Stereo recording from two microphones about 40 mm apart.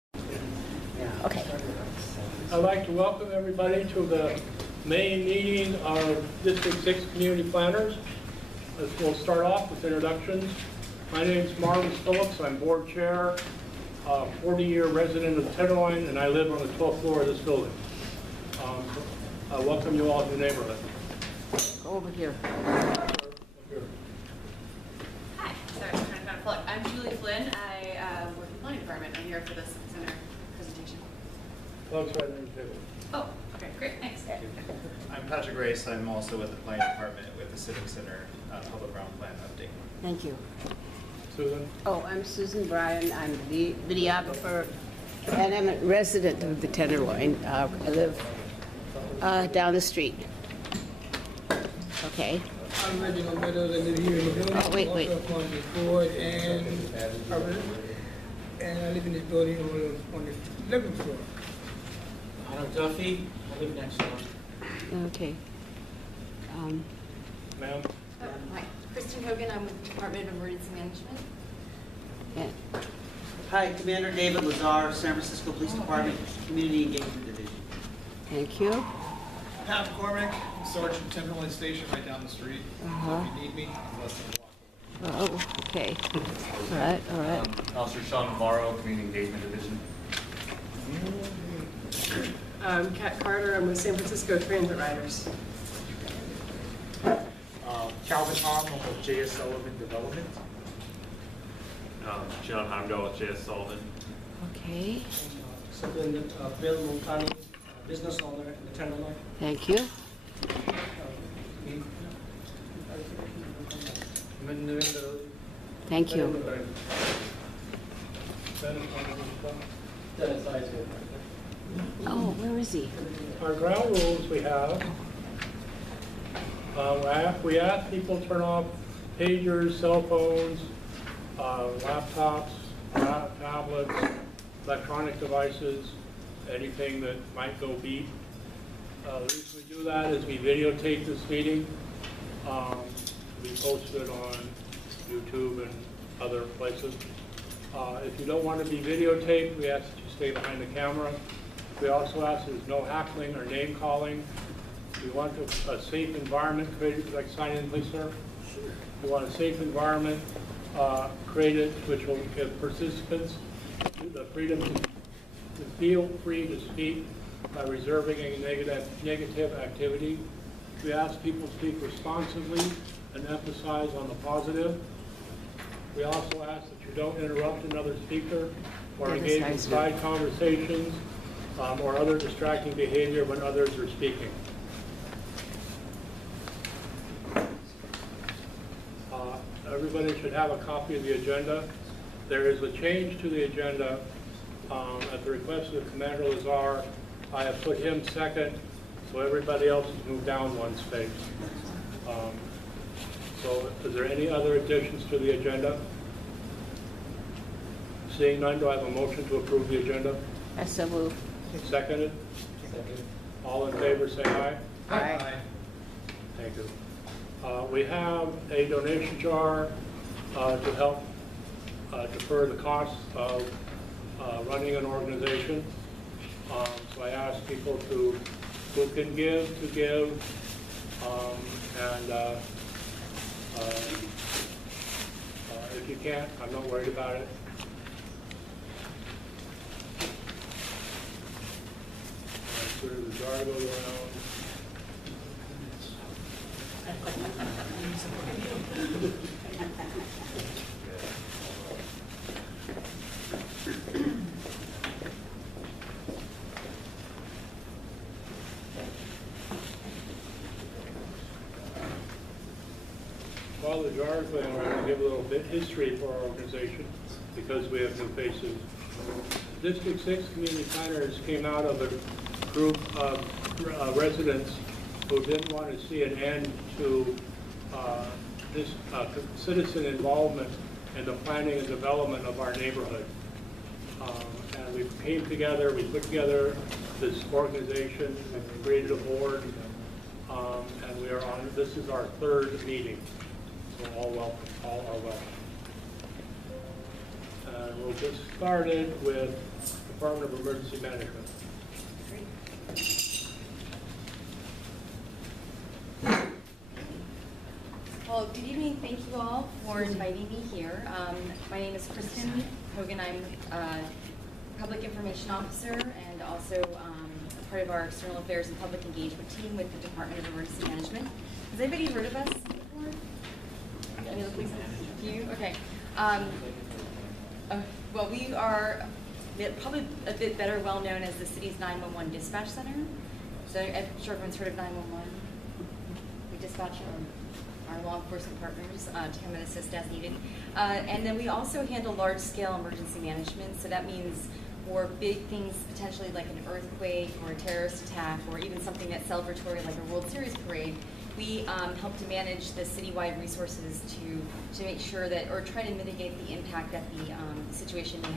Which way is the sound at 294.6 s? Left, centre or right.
Centre.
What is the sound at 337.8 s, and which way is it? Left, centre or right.
A woman's voice, centre.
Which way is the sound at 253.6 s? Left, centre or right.
Centre.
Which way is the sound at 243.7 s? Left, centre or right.
Centre.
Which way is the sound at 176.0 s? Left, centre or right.
Centre.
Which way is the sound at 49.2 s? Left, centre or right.
Centre.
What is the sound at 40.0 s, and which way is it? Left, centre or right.
Speech, right.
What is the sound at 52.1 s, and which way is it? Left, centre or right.
Speech, centre.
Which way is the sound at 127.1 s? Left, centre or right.
Centre.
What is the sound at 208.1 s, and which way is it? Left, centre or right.
A man's voice, centre.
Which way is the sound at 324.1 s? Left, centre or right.
Centre.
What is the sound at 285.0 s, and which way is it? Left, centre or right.
Speech, centre.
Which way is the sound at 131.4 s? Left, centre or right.
Centre.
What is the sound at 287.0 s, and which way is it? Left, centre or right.
A man's voice, centre.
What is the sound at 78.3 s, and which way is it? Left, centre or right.
Speech, centre.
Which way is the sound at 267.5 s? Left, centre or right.
Centre.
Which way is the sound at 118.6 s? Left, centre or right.
Centre.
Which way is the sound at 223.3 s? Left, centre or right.
Centre.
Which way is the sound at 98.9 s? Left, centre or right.
Centre.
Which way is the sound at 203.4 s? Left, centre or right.
Centre.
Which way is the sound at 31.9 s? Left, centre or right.
Centre.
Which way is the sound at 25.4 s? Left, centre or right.
Centre.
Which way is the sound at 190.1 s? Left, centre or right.
Centre.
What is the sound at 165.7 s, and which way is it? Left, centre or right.
Speech, centre.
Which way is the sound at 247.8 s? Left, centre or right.
Centre.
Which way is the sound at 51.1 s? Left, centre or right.
Centre.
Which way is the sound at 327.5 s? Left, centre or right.
Centre.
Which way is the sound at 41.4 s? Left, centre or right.
Centre.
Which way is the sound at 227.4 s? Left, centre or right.
Centre.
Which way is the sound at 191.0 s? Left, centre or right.
Centre.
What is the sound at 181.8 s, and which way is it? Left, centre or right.
A man's voice, centre.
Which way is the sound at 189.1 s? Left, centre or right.
Centre.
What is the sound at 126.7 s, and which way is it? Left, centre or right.
Speech, right.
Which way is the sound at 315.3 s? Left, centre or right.
Centre.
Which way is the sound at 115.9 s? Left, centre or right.
Centre.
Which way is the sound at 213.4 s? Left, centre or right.
Centre.